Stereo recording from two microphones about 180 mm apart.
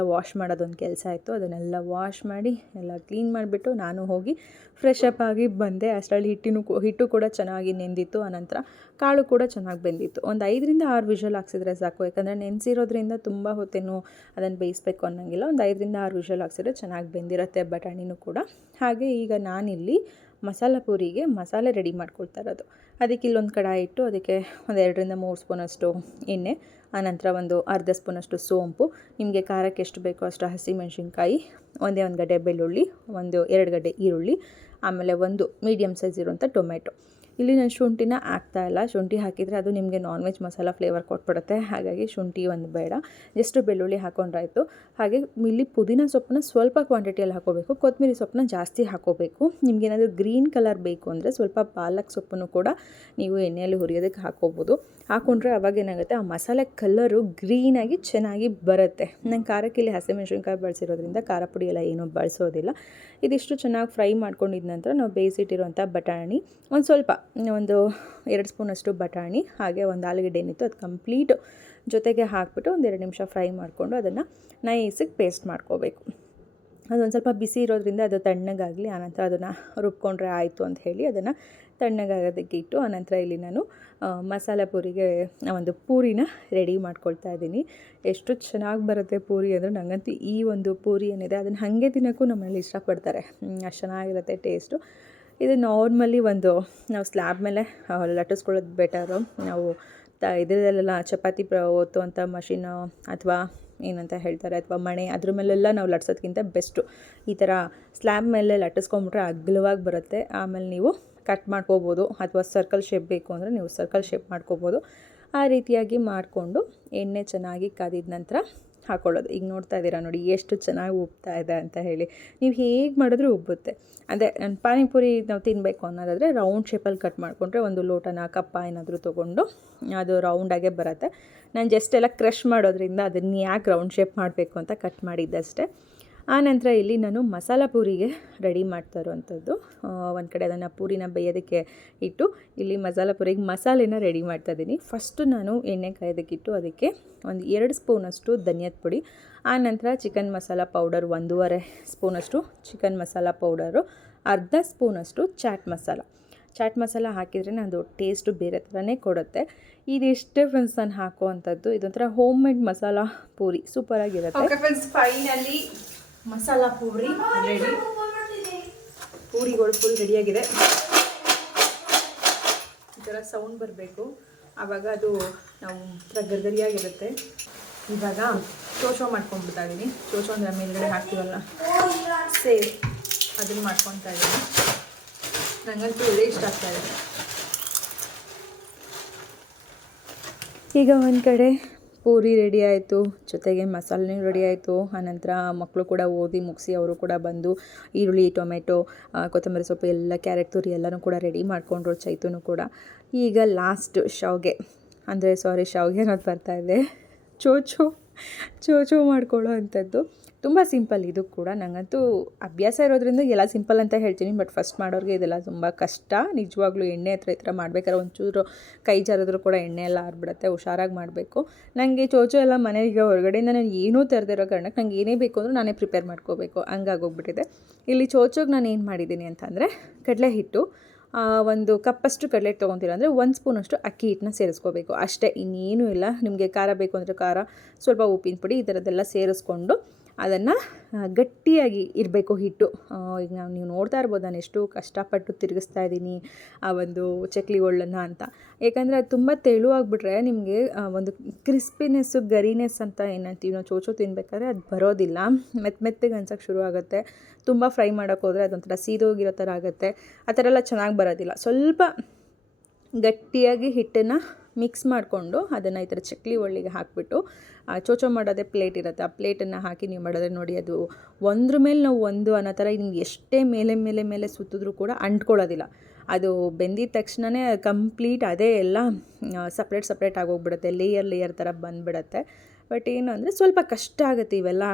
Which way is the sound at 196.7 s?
15° right (ahead or behind).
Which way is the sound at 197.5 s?
5° left (ahead or behind).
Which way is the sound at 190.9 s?
Centre (ahead or behind).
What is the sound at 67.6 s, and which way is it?
A woman's voice, 5° left (ahead or behind).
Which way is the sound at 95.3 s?
5° left (ahead or behind).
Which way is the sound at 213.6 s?
5° left (ahead or behind).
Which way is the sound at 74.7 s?
10° left (ahead or behind).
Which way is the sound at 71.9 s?
5° left (ahead or behind).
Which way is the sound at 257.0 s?
Centre (ahead or behind).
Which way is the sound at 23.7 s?
Centre (ahead or behind).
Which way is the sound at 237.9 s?
Centre (ahead or behind).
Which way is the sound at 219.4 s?
Centre (ahead or behind).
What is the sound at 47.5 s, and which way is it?
A woman's voice, centre (ahead or behind).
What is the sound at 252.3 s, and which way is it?
A woman's voice, 10° left (ahead or behind).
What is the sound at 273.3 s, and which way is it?
Speech, 5° left (ahead or behind).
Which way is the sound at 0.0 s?
Centre (ahead or behind).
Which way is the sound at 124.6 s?
10° left (ahead or behind).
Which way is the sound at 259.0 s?
5° left (ahead or behind).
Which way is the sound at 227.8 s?
Centre (ahead or behind).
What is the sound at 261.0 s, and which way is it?
Speech, 5° left (ahead or behind).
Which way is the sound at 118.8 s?
5° left (ahead or behind).